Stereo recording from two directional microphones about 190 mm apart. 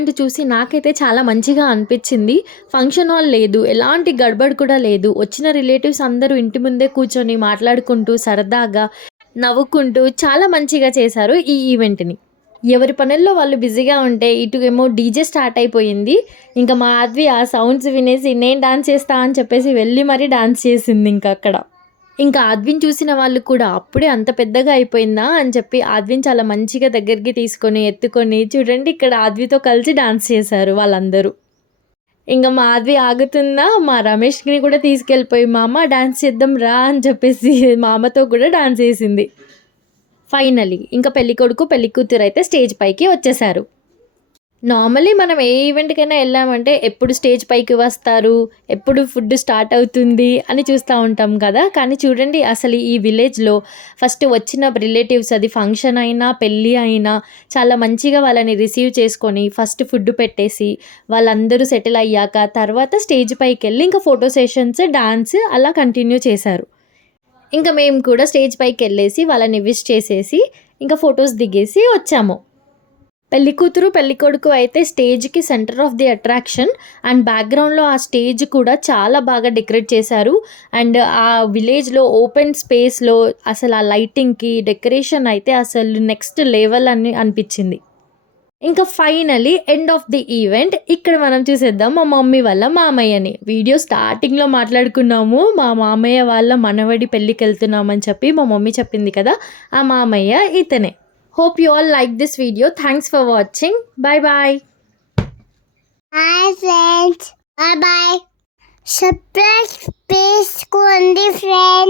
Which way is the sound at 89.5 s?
45° left (ahead or behind).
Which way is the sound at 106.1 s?
45° left (ahead or behind).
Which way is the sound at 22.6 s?
50° left (ahead or behind).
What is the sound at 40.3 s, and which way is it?
A woman's voice, 45° left (ahead or behind).